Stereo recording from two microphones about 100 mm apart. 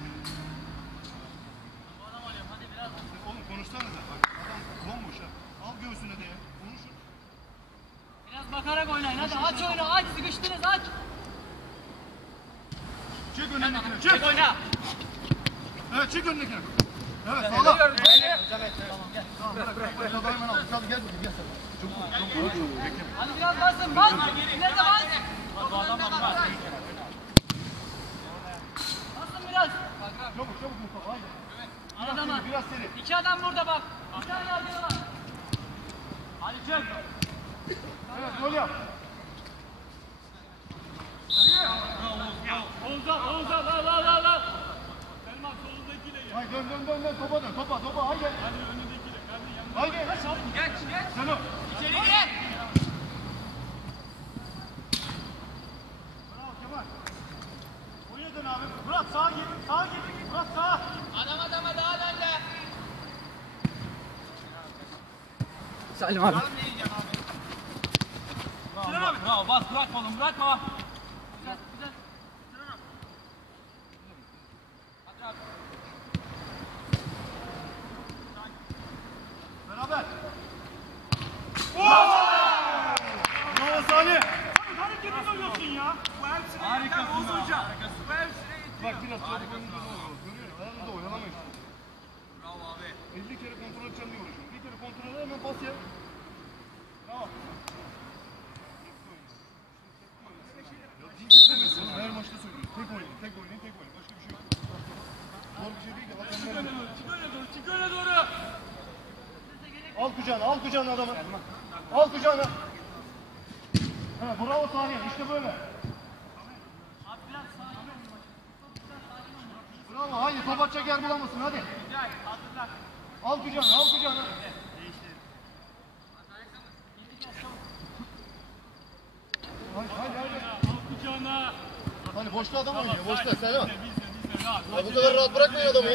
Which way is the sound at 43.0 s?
25° right (ahead or behind).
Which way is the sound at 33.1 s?
5° left (ahead or behind).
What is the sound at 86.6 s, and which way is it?
Speech, 15° right (ahead or behind).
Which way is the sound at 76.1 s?
5° right (ahead or behind).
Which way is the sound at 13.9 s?
25° right (ahead or behind).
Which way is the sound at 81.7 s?
20° right (ahead or behind).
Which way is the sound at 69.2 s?
40° left (ahead or behind).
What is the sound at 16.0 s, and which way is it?
Speech, centre (ahead or behind).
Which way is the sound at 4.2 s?
5° left (ahead or behind).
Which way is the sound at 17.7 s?
20° right (ahead or behind).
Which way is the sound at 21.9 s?
45° left (ahead or behind).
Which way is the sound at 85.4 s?
10° right (ahead or behind).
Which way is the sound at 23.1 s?
30° left (ahead or behind).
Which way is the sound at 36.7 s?
30° left (ahead or behind).